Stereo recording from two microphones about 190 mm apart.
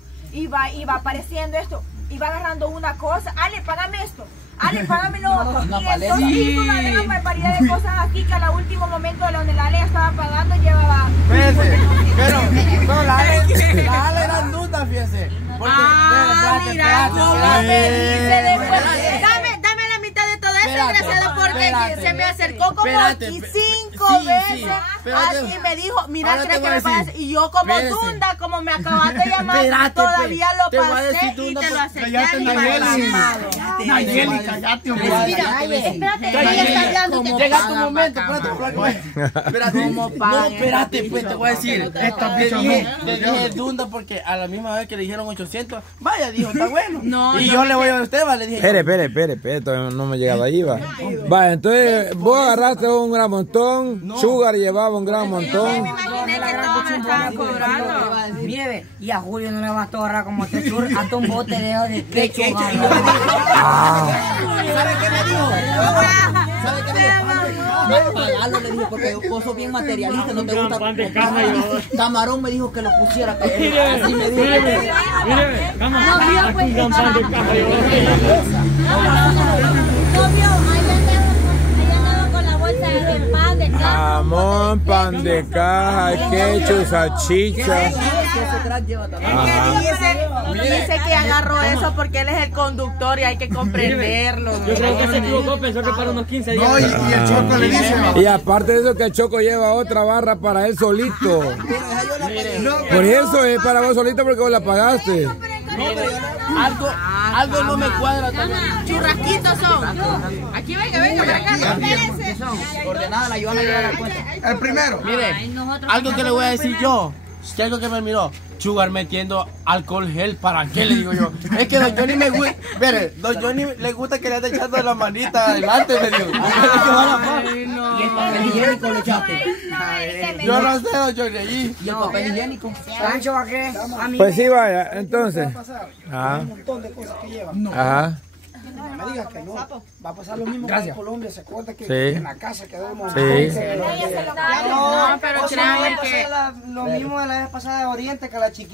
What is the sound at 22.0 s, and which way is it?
Speech, 65° left (ahead or behind).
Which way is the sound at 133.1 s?
10° right (ahead or behind).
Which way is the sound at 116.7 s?
15° right (ahead or behind).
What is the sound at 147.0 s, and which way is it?
Speech, 20° right (ahead or behind).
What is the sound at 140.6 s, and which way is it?
Speech, 25° left (ahead or behind).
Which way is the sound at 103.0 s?
40° right (ahead or behind).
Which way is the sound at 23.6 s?
15° left (ahead or behind).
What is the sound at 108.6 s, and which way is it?
Speech, 60° left (ahead or behind).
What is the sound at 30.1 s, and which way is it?
Speech, 15° left (ahead or behind).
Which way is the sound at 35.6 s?
25° right (ahead or behind).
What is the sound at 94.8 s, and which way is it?
Speech, 25° right (ahead or behind).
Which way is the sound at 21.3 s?
65° left (ahead or behind).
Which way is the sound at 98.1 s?
35° right (ahead or behind).